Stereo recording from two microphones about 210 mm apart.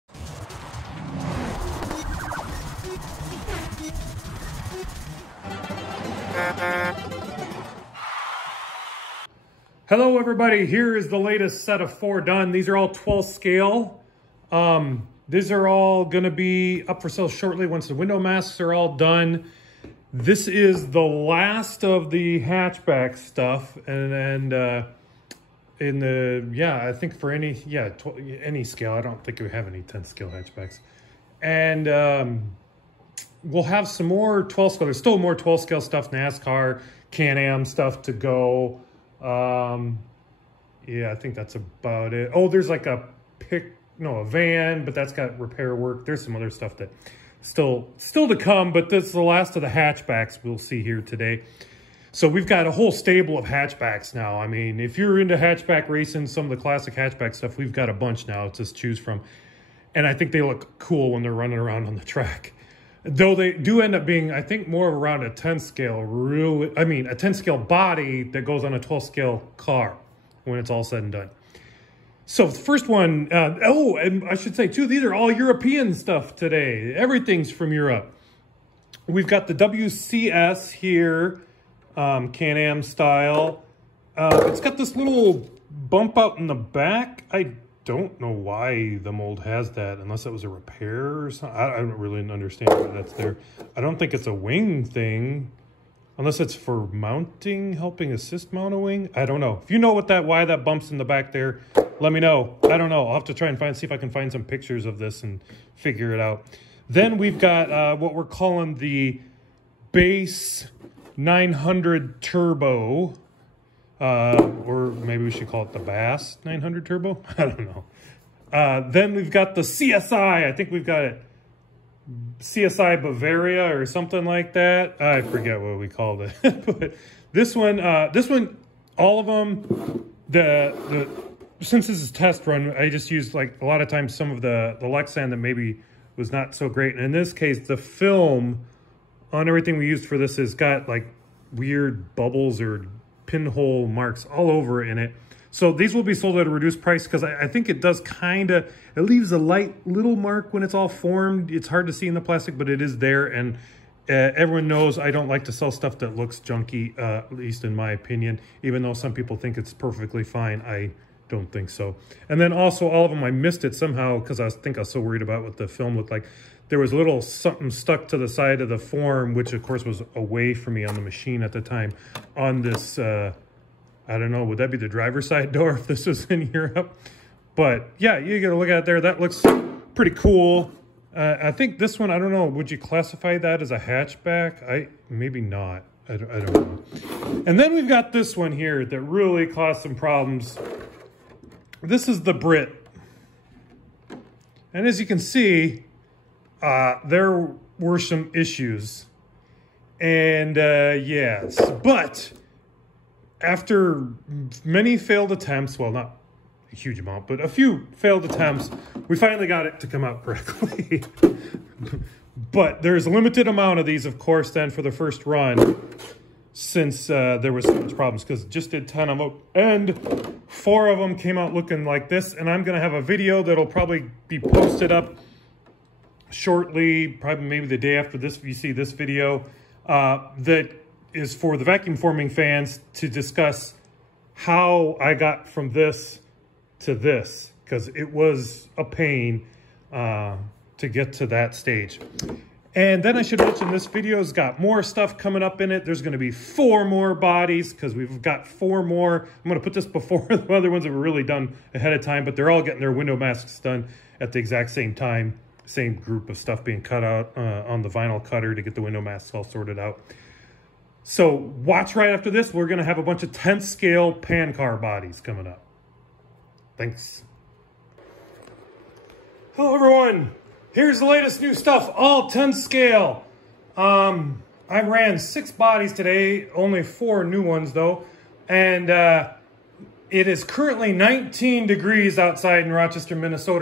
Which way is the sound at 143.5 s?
5° left (ahead or behind).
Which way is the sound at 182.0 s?
15° right (ahead or behind).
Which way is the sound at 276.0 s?
60° right (ahead or behind).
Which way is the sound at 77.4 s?
20° right (ahead or behind).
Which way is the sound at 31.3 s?
20° right (ahead or behind).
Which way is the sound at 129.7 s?
Centre (ahead or behind).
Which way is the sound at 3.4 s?
Centre (ahead or behind).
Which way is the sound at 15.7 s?
50° right (ahead or behind).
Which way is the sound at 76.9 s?
Centre (ahead or behind).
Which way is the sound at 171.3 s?
5° left (ahead or behind).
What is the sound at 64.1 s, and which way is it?
A man's voice, 50° right (ahead or behind).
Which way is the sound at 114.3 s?
15° right (ahead or behind).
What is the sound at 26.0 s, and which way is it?
Speech, 20° right (ahead or behind).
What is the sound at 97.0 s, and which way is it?
Speech, 15° right (ahead or behind).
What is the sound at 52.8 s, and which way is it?
Speech, 15° right (ahead or behind).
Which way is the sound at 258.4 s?
Centre (ahead or behind).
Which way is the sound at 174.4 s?
5° left (ahead or behind).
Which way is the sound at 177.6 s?
5° left (ahead or behind).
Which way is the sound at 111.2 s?
25° right (ahead or behind).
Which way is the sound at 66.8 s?
Centre (ahead or behind).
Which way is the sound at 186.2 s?
90° right.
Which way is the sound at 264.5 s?
10° right (ahead or behind).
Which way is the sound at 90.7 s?
10° right (ahead or behind).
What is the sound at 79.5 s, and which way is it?
Speech, 50° right (ahead or behind).